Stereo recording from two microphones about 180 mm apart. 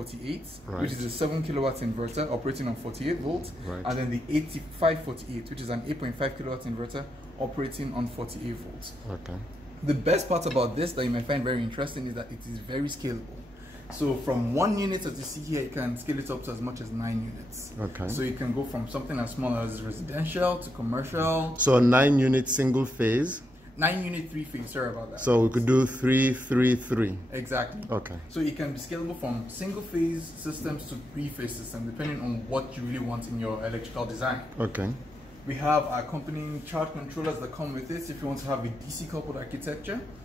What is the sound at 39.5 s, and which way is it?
Speech, 10° right (ahead or behind).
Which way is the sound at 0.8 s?
30° right (ahead or behind).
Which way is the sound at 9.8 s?
35° right (ahead or behind).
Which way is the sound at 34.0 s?
5° right (ahead or behind).